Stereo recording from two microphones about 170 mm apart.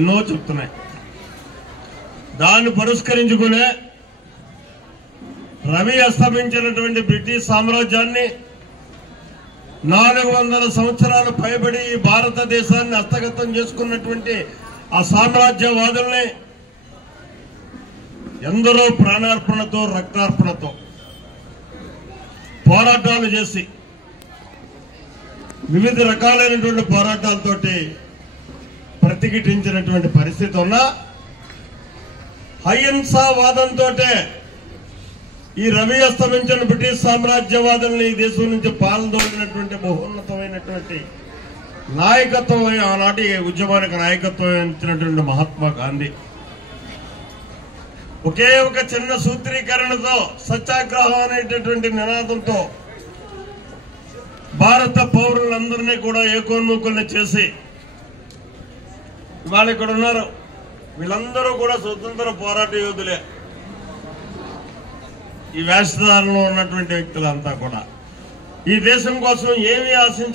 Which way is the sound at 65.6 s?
70° right (ahead or behind).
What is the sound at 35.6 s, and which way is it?
A man's voice, 75° right (ahead or behind).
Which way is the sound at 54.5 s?
65° right (ahead or behind).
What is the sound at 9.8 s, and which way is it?
A man's voice, 65° right (ahead or behind).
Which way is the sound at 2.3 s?
65° right (ahead or behind).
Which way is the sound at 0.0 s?
65° right (ahead or behind).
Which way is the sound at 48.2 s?
65° right (ahead or behind).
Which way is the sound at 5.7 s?
65° right (ahead or behind).